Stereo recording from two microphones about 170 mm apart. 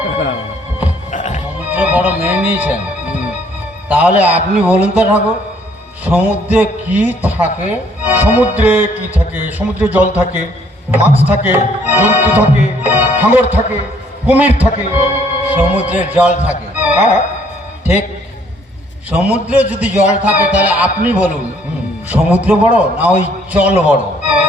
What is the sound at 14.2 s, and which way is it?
A man's voice, 10° right (ahead or behind).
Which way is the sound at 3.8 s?
10° right (ahead or behind).